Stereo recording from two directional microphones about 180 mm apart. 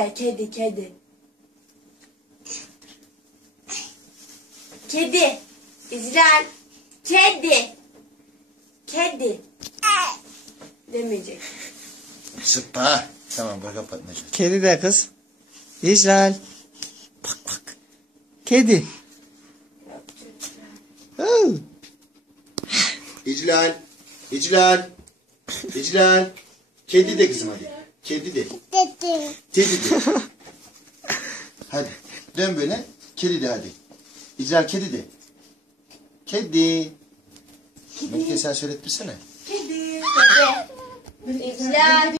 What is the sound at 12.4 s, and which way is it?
Speech, 5° right (ahead or behind).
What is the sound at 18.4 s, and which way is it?
Speech, 5° right (ahead or behind).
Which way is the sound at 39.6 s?
10° right (ahead or behind).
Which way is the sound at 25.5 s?
15° right (ahead or behind).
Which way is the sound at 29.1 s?
5° left (ahead or behind).